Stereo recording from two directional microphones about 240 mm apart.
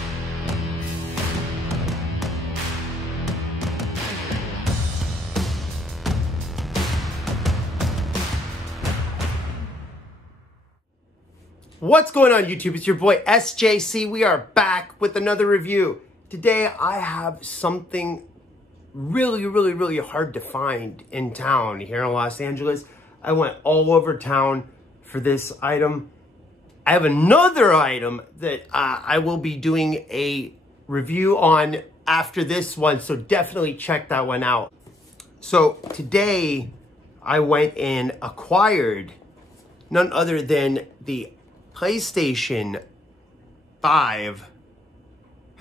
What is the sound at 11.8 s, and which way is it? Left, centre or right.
Speech, centre.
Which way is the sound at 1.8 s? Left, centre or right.
Centre.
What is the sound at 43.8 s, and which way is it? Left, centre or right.
Speech, centre.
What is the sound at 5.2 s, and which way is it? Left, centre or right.
Music, centre.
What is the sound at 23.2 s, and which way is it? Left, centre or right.
Speech, centre.